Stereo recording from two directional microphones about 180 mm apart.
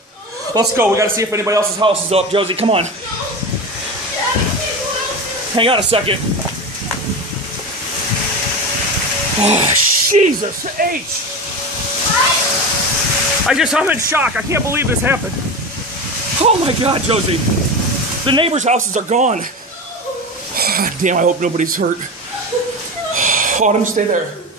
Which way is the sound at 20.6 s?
55° right (ahead or behind).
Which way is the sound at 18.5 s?
40° right (ahead or behind).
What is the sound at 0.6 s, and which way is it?
A man's voice, 15° right (ahead or behind).